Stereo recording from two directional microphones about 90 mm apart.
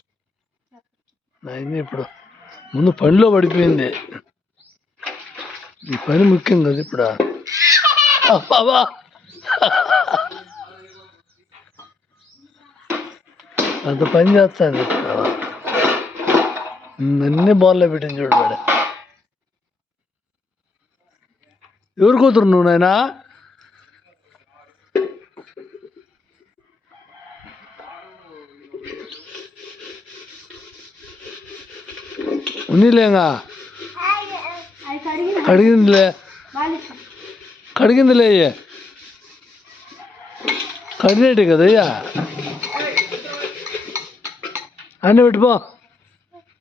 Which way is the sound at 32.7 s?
5° left (ahead or behind).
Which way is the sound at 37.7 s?
Centre (ahead or behind).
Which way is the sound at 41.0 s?
Centre (ahead or behind).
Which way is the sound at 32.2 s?
Centre (ahead or behind).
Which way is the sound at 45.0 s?
25° left (ahead or behind).